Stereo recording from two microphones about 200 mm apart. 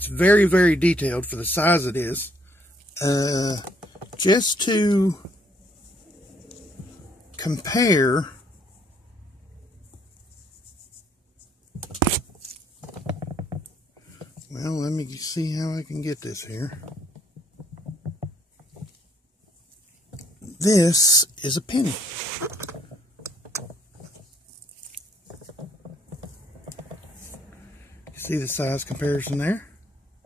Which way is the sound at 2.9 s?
15° left (ahead or behind).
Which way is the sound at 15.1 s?
20° left (ahead or behind).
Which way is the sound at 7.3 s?
20° left (ahead or behind).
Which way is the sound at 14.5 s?
15° left (ahead or behind).